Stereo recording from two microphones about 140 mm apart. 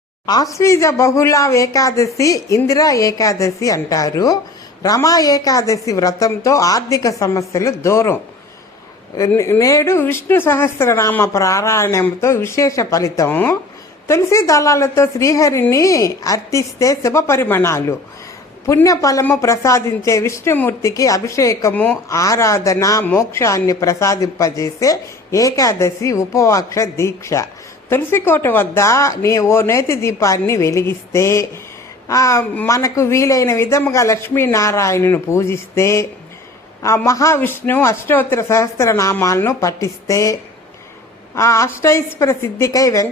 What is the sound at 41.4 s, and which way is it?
Speech, 20° left (ahead or behind).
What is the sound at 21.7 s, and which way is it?
Speech, 10° left (ahead or behind).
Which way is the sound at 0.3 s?
25° left (ahead or behind).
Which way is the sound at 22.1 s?
20° left (ahead or behind).